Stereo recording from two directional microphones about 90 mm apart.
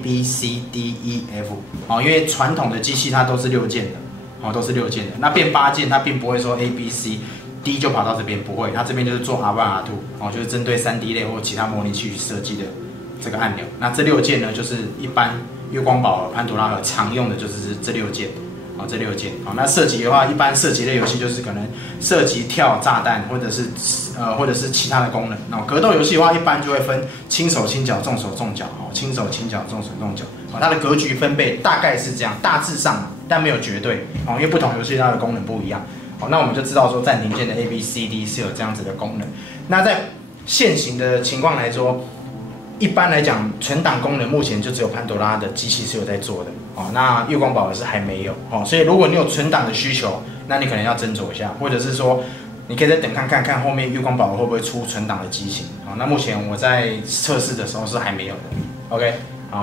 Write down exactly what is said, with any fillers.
B C D E F 哦，因为传统的机器它都是六键的，哦，都是六键的。那变八键，它并不会说 A B C。D 就跑到这边，不会，它这边就是做 R 一 R 二 哦，就是针对 三 D 类或其他模拟器去设计的这个按钮。那这六键呢，就是一般月光宝盒、潘多拉盒常用的就是这六键，哦，这六键。哦，那射击的话，一般射击类游戏就是可能射击、跳炸弹，或者是呃，或者是其他的功能。那格斗游戏的话，一般就会分轻手轻脚、重手重脚，哦，轻手轻脚、重手重脚。哦，它的格局分配大概是这样，大致上，但没有绝对，哦，因为不同游戏它的功能不一样。好，那我们就知道说暂停键的 A B C D 是有这样子的功能。那在现行的情况来说，一般来讲，存档功能目前就只有潘多拉的机器是有在做的。哦，那月光宝盒是还没有。哦，所以如果你有存档的需求，那你可能要斟酌一下，或者是说，你可以再等看看看后面月光宝盒会不会出存档的机型。好，那目前我在测试的时候是还没有的。OK。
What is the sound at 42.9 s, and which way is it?
A man's voice, 20° left (ahead or behind).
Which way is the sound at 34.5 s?
15° left (ahead or behind).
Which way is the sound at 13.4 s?
15° left (ahead or behind).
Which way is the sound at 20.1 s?
15° left (ahead or behind).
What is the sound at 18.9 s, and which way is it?
Speech, 20° left (ahead or behind).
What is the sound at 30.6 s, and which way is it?
A man's voice, 15° left (ahead or behind).